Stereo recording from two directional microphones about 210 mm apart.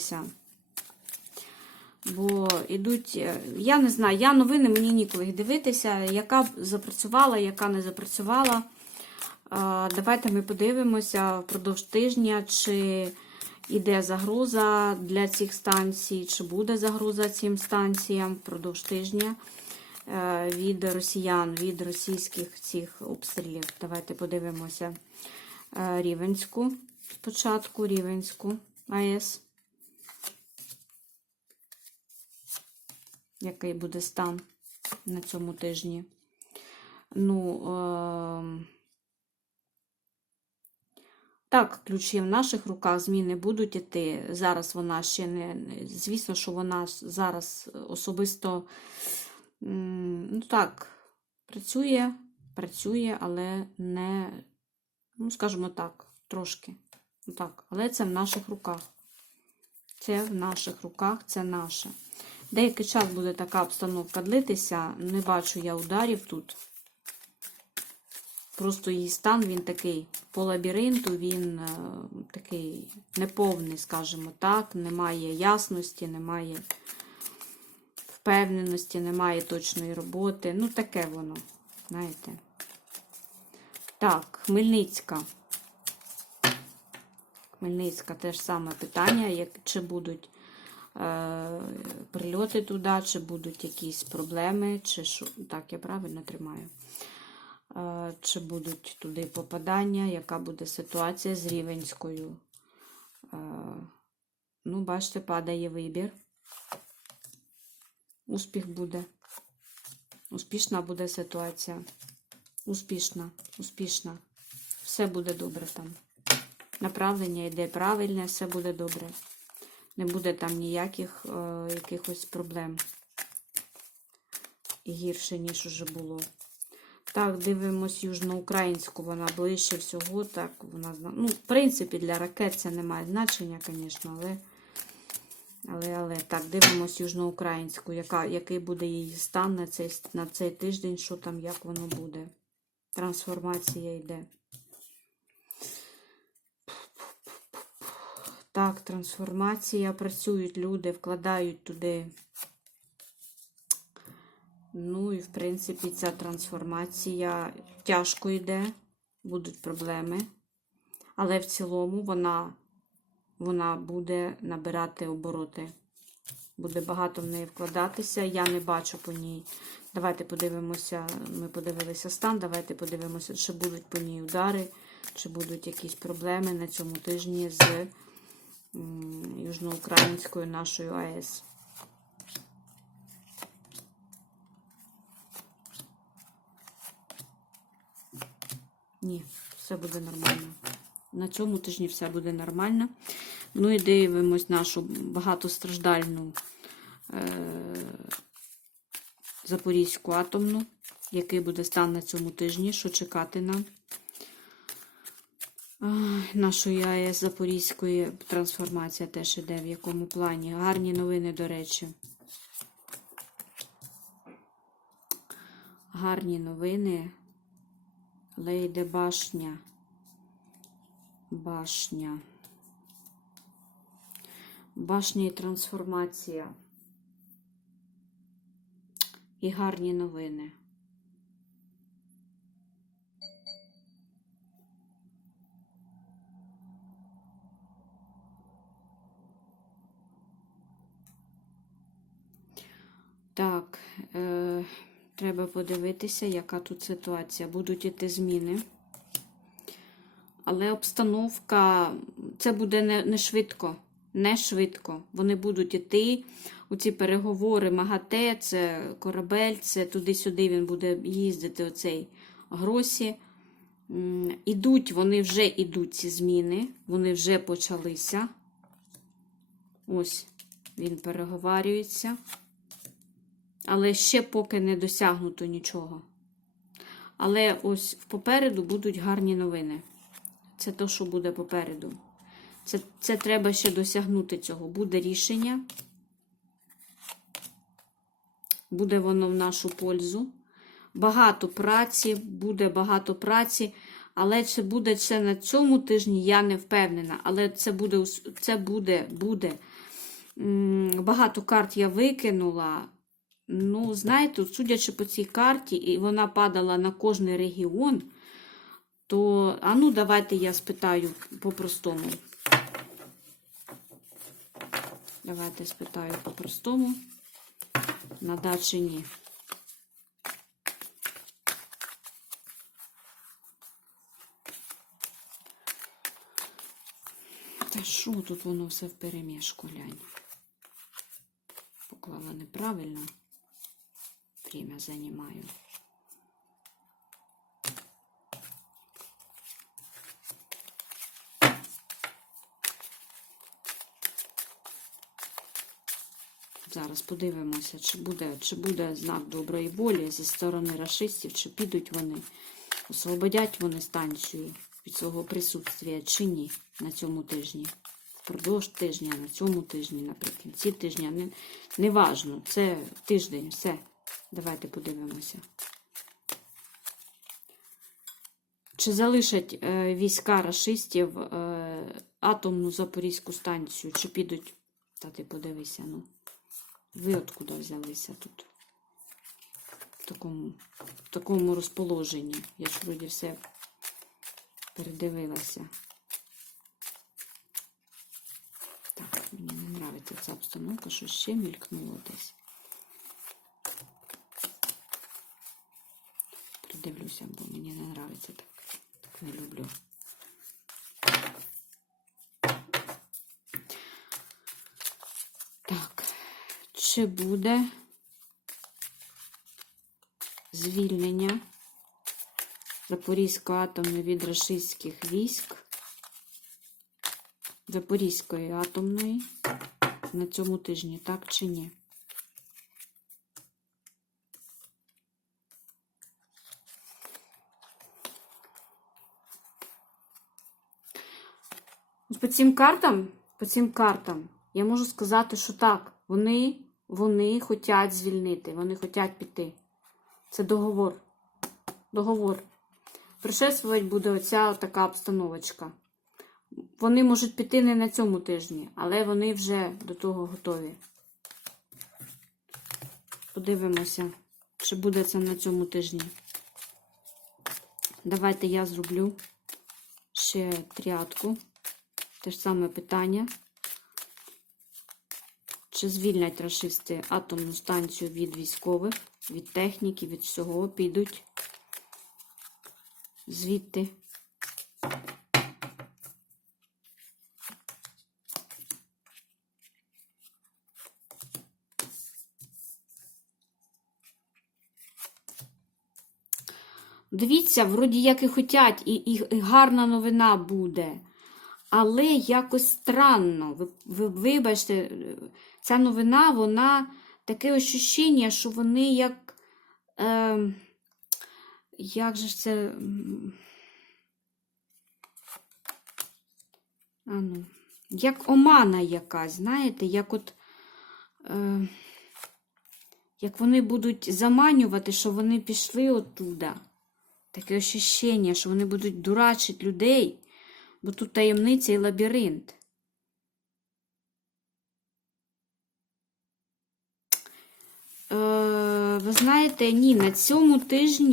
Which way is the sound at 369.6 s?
35° left (ahead or behind).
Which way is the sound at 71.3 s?
20° right (ahead or behind).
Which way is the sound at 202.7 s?
50° left (ahead or behind).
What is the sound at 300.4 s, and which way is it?
Speech, 45° left (ahead or behind).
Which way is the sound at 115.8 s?
25° right (ahead or behind).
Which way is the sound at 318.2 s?
30° left (ahead or behind).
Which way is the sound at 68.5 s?
15° right (ahead or behind).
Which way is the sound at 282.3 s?
40° left (ahead or behind).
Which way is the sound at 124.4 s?
15° right (ahead or behind).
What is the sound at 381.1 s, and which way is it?
Speech, 35° left (ahead or behind).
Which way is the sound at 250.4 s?
40° left (ahead or behind).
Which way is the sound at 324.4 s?
5° left (ahead or behind).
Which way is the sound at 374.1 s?
35° left (ahead or behind).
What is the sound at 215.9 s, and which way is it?
Speech, 35° left (ahead or behind).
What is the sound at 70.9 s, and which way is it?
A woman's voice, 5° right (ahead or behind).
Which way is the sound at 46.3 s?
20° right (ahead or behind).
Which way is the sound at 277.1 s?
40° left (ahead or behind).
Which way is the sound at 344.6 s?
Centre (ahead or behind).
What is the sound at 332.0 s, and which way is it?
Speech, 35° left (ahead or behind).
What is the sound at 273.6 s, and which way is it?
Speech, 40° left (ahead or behind).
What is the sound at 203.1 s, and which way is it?
Speech, 35° left (ahead or behind).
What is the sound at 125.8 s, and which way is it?
Speech, 15° right (ahead or behind).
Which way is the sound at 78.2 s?
15° right (ahead or behind).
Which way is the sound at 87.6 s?
20° right (ahead or behind).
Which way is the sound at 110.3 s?
15° right (ahead or behind).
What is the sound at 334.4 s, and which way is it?
Speech, 30° left (ahead or behind).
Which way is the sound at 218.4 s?
35° left (ahead or behind).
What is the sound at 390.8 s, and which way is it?
Speech, 30° left (ahead or behind).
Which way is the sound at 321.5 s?
5° left (ahead or behind).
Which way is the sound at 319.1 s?
5° left (ahead or behind).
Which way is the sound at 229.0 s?
30° left (ahead or behind).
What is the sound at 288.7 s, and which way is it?
A woman's voice, 45° left (ahead or behind).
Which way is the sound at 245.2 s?
40° left (ahead or behind).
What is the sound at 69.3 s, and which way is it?
A woman's voice, 15° right (ahead or behind).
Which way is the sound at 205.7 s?
40° left (ahead or behind).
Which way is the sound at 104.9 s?
20° right (ahead or behind).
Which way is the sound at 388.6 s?
10° left (ahead or behind).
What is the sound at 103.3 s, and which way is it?
Speech, 25° right (ahead or behind).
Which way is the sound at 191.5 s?
30° left (ahead or behind).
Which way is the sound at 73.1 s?
15° right (ahead or behind).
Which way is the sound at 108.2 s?
15° right (ahead or behind).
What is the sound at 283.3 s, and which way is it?
A woman's voice, 40° left (ahead or behind).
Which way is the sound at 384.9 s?
30° left (ahead or behind).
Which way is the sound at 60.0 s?
15° right (ahead or behind).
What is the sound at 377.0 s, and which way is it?
Speech, 30° left (ahead or behind).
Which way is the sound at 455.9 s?
5° left (ahead or behind).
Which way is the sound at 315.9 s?
30° left (ahead or behind).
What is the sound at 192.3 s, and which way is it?
Speech, 45° left (ahead or behind).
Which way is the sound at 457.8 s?
35° left (ahead or behind).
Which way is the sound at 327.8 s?
30° left (ahead or behind).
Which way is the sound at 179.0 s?
10° right (ahead or behind).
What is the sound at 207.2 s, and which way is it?
Speech, 30° left (ahead or behind).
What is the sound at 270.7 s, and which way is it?
Speech, 40° left (ahead or behind).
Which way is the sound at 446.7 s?
15° left (ahead or behind).